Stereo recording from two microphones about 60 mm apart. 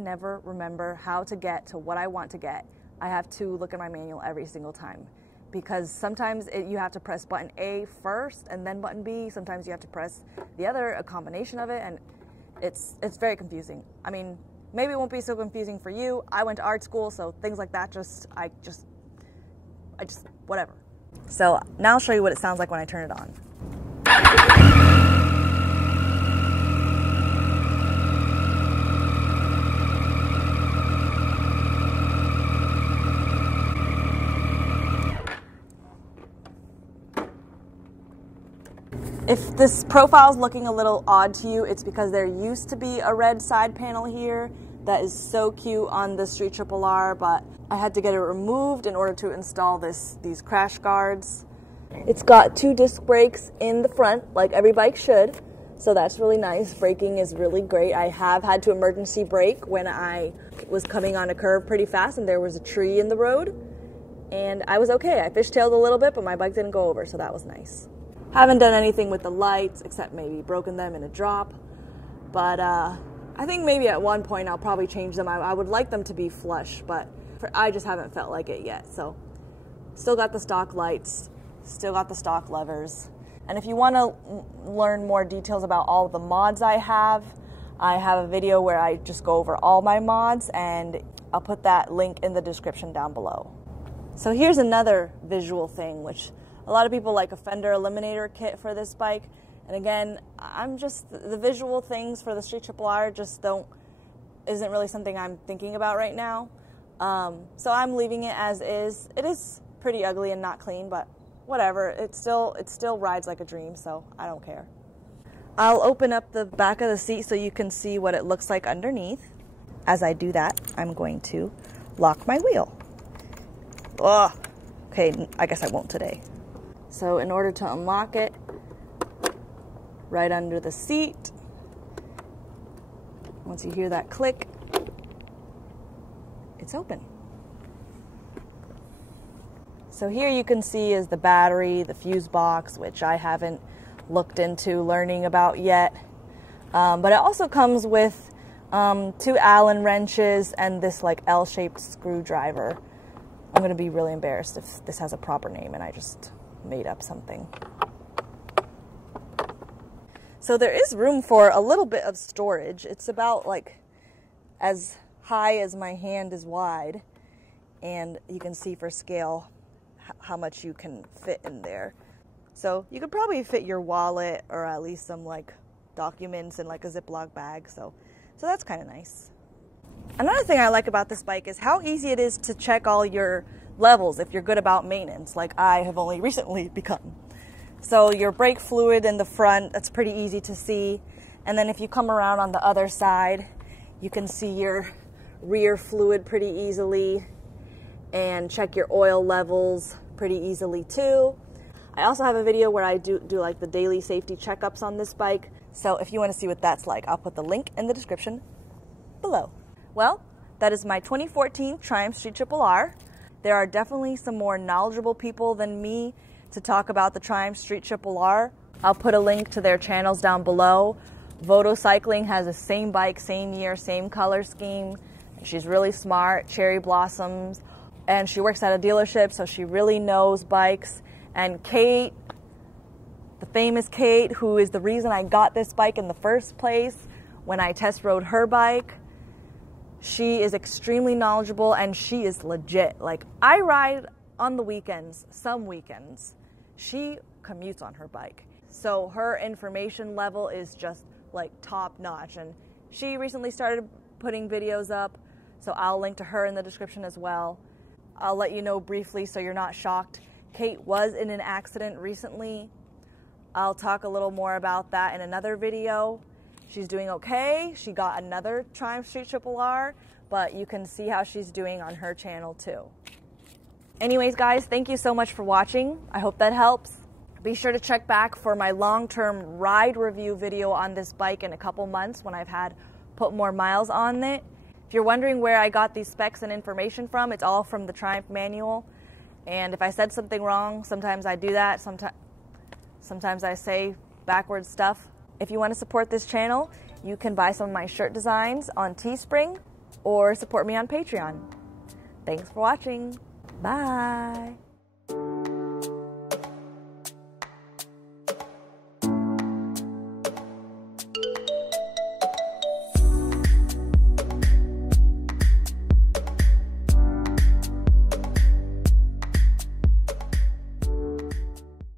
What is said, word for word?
Never remember how to get to what I want to get. I have to look at my manual every single time, because sometimes it, you have to press button A first and then button B. Sometimes you have to press the other, a combination of it, and it's it's very confusing. I mean, maybe it won't be so confusing for you. I went to art school, so things like that just, I just, I just, whatever. So now I'll show you what it sounds like when I turn it on. If this profile is looking a little odd to you, it's because there used to be a red side panel here that is so cute on the Street Triple R, but I had to get it removed in order to install this these crash guards. It's got two disc brakes in the front, like every bike should, so that's really nice. Braking is really great. I have had to emergency brake when I was coming on a curve pretty fast and there was a tree in the road, and I was okay. I fishtailed a little bit, but my bike didn't go over, so that was nice. Haven't done anything with the lights, except maybe broken them in a drop. But uh, I think maybe at one point I'll probably change them. I, I would like them to be flush, but for, I just haven't felt like it yet. So still got the stock lights, still got the stock levers. And if you want to learn more details about all the mods I have, I have a video where I just go over all my mods, and I'll put that link in the description down below. So here's another visual thing, which a lot of people like a fender eliminator kit for this bike. And again, I'm just, the visual things for the Street Triple R just don't, isn't really something I'm thinking about right now. Um, so I'm leaving it as is. It is pretty ugly and not clean, but whatever. It still, it still rides like a dream, so I don't care. I'll open up the back of the seat so you can see what it looks like underneath. As I do that, I'm going to lock my wheel. Ugh. Okay, I guess I won't today. So in order to unlock it, right under the seat, once you hear that click, it's open. So here you can see is the battery, the fuse box, which I haven't looked into learning about yet. Um, but it also comes with um, two Allen wrenches and this like L-shaped screwdriver. I'm gonna be really embarrassed if this has a proper name and I just made up something. So there is room for a little bit of storage. It's about like as high as my hand is wide, and you can see for scale how much you can fit in there. So you could probably fit your wallet or at least some like documents in like a Ziploc bag. So, so that's kind of nice. Another thing I like about this bike is how easy it is to check all your levels if you're good about maintenance, like I have only recently become. So your brake fluid in the front, that's pretty easy to see. And then if you come around on the other side, you can see your rear fluid pretty easily and check your oil levels pretty easily too. I also have a video where I do, do like the daily safety checkups on this bike. So if you want to see what that's like, I'll put the link in the description below. Well, that is my twenty fourteen Triumph Street Triple R. There are definitely some more knowledgeable people than me to talk about the Triumph Street Triple R. I'll put a link to their channels down below. Vodo Cycling has the same bike, same year, same color scheme. She's really smart, cherry blossoms, and she works at a dealership, so she really knows bikes. And Kate, the famous Kate, who is the reason I got this bike in the first place when I test rode her bike, she is extremely knowledgeable and she is legit. Like, I ride on the weekends, some weekends. She commutes on her bike. So her information level is just like top notch. And she recently started putting videos up, so I'll link to her in the description as well. I'll let you know briefly so you're not shocked. Kate was in an accident recently. I'll talk a little more about that in another video. She's doing okay. She got another Triumph Street Triple R, but you can see how she's doing on her channel too. Anyways, guys, thank you so much for watching. I hope that helps. Be sure to check back for my long-term ride review video on this bike in a couple months when I've had put more miles on it. If you're wondering where I got these specs and information from, it's all from the Triumph manual. And if I said something wrong, sometimes I do that. Sometimes, sometimes I say backwards stuff. If you want to support this channel, you can buy some of my shirt designs on Teespring or support me on Patreon. Thanks for watching. Bye.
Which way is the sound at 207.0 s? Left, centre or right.
Right.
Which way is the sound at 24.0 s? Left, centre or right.
Left.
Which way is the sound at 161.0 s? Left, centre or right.
Right.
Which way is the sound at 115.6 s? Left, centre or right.
Right.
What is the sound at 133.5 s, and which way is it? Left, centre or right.
A woman's voice, right.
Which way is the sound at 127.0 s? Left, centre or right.
Right.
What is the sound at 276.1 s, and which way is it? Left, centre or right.
A woman's voice, right.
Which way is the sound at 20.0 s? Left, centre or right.
Right.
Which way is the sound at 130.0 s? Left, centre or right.
Right.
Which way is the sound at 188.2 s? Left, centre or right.
Right.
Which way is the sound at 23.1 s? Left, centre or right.
Centre.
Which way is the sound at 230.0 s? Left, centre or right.
Right.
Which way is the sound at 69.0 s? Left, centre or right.
Right.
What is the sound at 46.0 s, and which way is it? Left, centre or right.
A woman's voice, right.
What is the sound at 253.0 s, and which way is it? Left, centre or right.
Speech, right.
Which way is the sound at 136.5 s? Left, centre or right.
Right.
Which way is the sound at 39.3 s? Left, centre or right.
Right.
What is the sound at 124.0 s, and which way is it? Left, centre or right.
A woman's voice, right.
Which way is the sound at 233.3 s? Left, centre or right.
Right.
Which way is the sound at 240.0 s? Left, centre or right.
Right.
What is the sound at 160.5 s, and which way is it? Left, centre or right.
A woman's voice, right.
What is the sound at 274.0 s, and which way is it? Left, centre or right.
Speech, right.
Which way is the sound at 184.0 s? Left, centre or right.
Right.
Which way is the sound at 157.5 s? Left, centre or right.
Centre.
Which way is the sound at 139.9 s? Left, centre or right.
Right.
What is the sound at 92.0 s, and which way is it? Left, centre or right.
A woman's voice, right.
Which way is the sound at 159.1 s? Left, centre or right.
Right.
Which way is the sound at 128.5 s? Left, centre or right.
Centre.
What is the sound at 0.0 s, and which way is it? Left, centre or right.
A woman's voice, right.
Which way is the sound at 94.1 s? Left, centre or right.
Right.